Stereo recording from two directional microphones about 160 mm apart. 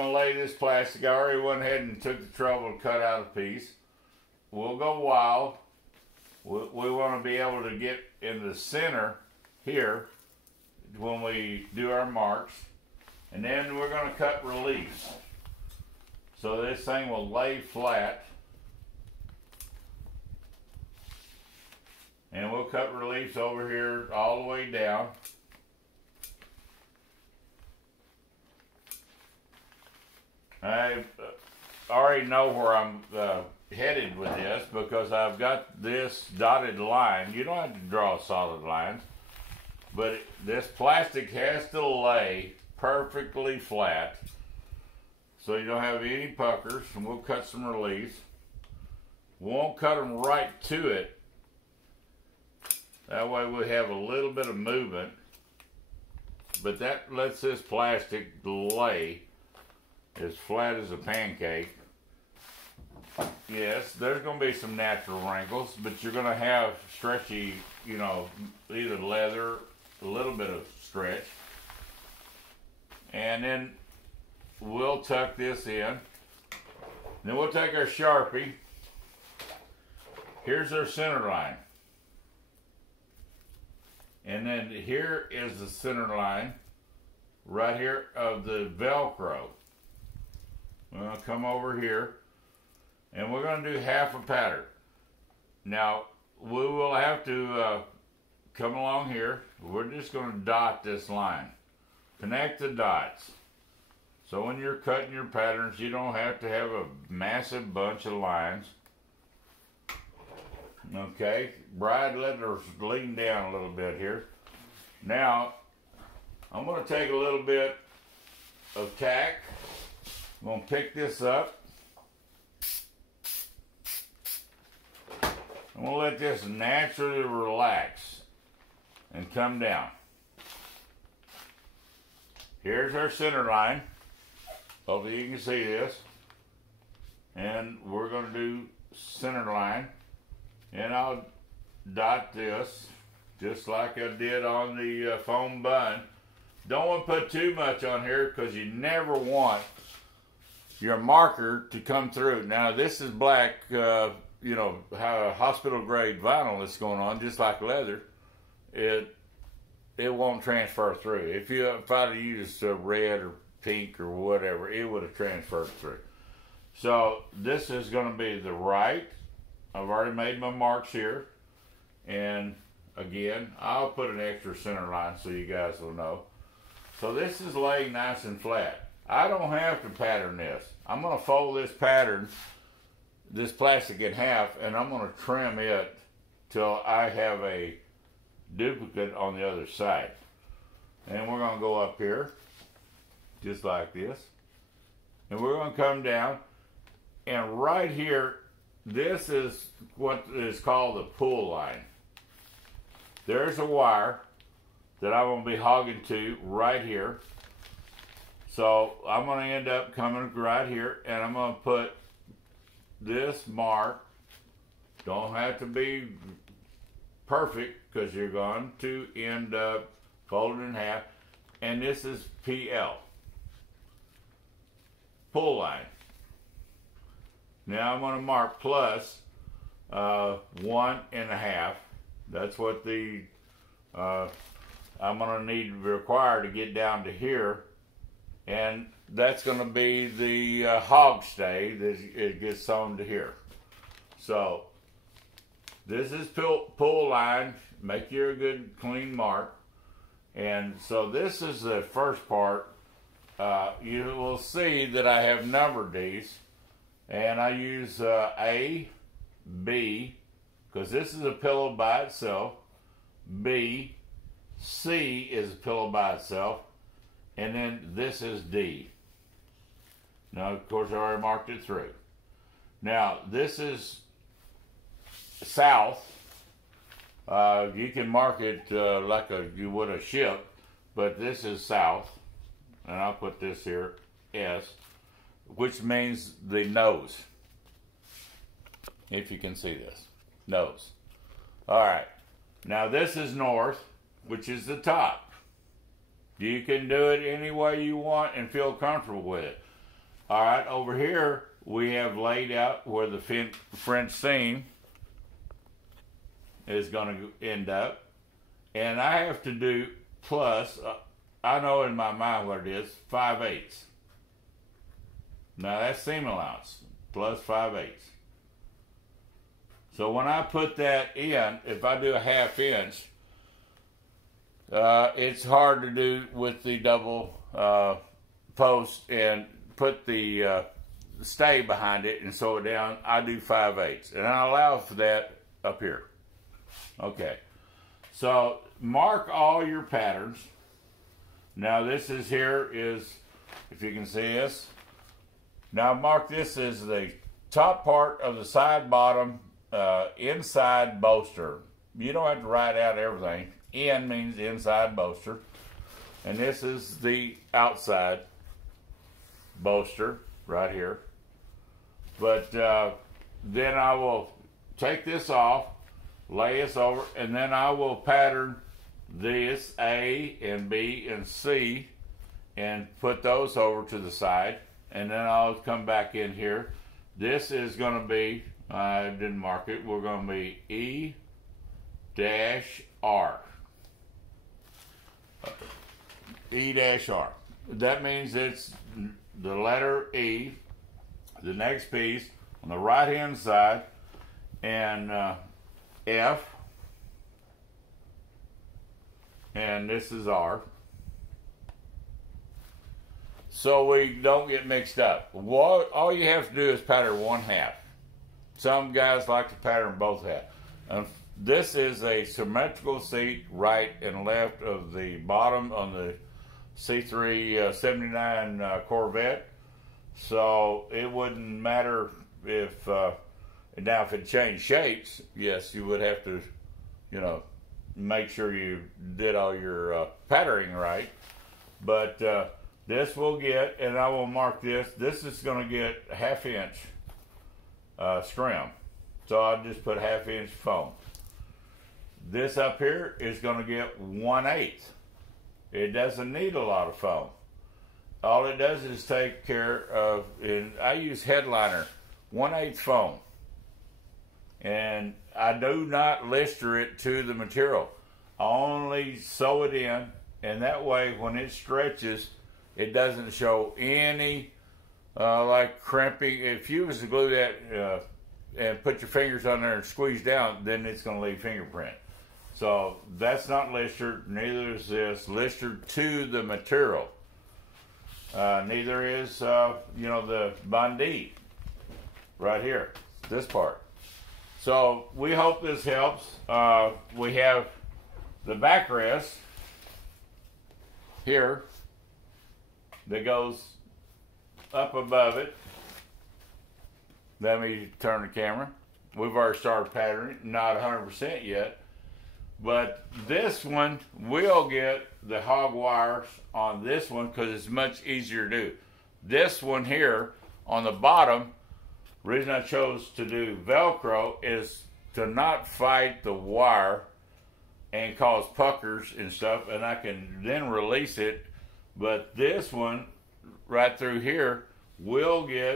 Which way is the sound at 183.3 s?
30° right (ahead or behind).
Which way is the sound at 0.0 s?
30° right (ahead or behind).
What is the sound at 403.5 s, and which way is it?
Speech, 25° right (ahead or behind).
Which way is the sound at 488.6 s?
25° left (ahead or behind).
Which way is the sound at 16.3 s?
5° right (ahead or behind).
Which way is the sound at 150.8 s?
25° right (ahead or behind).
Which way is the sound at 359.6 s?
15° right (ahead or behind).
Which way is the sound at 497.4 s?
20° right (ahead or behind).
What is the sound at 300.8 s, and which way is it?
Speech, 15° left (ahead or behind).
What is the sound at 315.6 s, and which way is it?
Speech, 5° right (ahead or behind).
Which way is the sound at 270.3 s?
10° right (ahead or behind).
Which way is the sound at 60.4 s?
5° right (ahead or behind).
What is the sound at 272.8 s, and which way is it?
Speech, 10° right (ahead or behind).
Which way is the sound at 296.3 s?
10° right (ahead or behind).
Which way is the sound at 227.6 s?
10° right (ahead or behind).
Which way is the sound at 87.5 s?
15° left (ahead or behind).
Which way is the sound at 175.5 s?
10° right (ahead or behind).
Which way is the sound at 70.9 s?
10° right (ahead or behind).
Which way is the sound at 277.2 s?
20° right (ahead or behind).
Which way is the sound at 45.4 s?
10° right (ahead or behind).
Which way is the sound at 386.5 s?
30° right (ahead or behind).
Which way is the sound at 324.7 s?
25° right (ahead or behind).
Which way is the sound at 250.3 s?
15° right (ahead or behind).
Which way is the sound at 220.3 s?
15° right (ahead or behind).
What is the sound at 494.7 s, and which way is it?
Speech, 10° right (ahead or behind).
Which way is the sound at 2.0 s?
15° right (ahead or behind).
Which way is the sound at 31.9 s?
15° right (ahead or behind).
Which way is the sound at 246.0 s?
10° right (ahead or behind).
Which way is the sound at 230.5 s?
Centre (ahead or behind).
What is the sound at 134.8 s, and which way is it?
Speech, 30° right (ahead or behind).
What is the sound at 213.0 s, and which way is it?
Speech, 10° right (ahead or behind).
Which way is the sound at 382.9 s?
10° right (ahead or behind).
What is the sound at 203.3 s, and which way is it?
Speech, 10° right (ahead or behind).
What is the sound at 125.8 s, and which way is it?
Speech, 15° right (ahead or behind).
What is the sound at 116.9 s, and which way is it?
Speech, 15° right (ahead or behind).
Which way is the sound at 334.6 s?
20° right (ahead or behind).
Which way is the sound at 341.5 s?
5° right (ahead or behind).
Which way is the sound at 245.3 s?
Centre (ahead or behind).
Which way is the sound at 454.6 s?
15° right (ahead or behind).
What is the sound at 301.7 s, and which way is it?
Speech, centre (ahead or behind).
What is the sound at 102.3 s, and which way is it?
Speech, centre (ahead or behind).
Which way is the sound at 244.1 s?
Centre (ahead or behind).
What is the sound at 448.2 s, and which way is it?
Speech, 20° right (ahead or behind).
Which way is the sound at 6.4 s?
10° right (ahead or behind).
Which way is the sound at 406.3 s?
20° right (ahead or behind).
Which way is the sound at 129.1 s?
10° right (ahead or behind).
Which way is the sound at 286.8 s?
25° right (ahead or behind).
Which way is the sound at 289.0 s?
30° right (ahead or behind).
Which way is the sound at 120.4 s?
20° right (ahead or behind).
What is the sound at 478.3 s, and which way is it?
Speech, 25° right (ahead or behind).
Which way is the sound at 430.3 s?
25° right (ahead or behind).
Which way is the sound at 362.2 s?
20° right (ahead or behind).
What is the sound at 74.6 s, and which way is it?
Speech, 5° right (ahead or behind).